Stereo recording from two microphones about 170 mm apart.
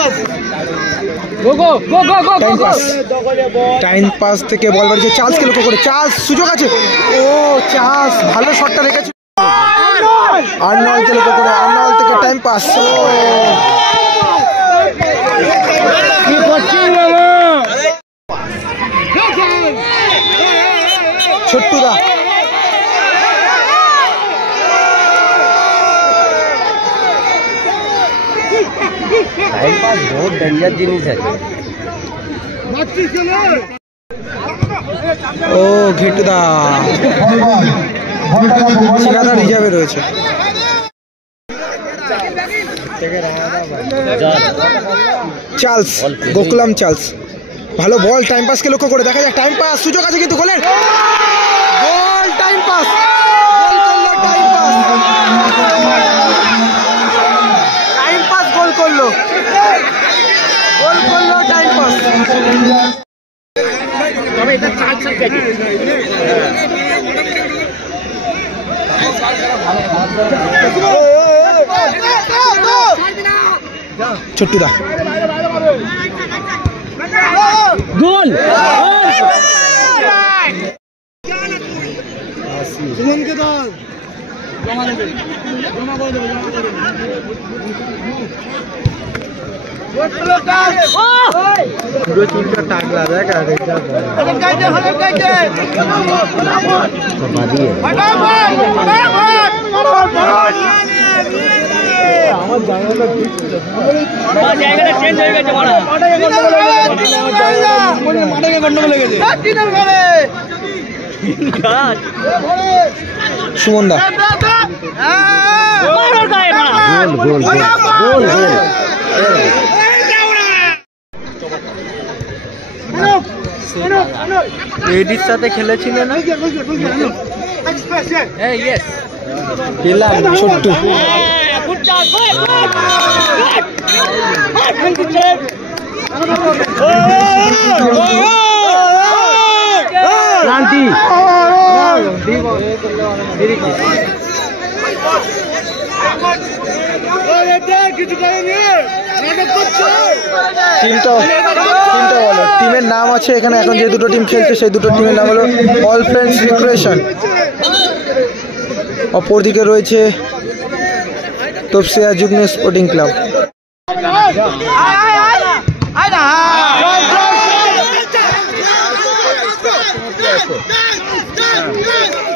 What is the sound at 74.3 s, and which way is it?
Speech, 40° left (ahead or behind).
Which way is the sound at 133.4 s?
45° left (ahead or behind).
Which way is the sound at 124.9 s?
5° right (ahead or behind).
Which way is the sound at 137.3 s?
40° left (ahead or behind).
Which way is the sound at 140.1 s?
25° left (ahead or behind).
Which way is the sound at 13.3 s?
45° left (ahead or behind).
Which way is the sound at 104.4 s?
40° left (ahead or behind).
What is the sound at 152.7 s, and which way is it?
Speech, 30° left (ahead or behind).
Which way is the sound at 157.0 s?
90° left.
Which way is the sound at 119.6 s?
55° left (ahead or behind).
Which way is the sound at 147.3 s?
65° left (ahead or behind).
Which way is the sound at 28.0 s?
65° left (ahead or behind).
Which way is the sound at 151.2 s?
60° left (ahead or behind).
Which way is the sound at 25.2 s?
70° left (ahead or behind).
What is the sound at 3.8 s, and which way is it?
Speech, 35° left (ahead or behind).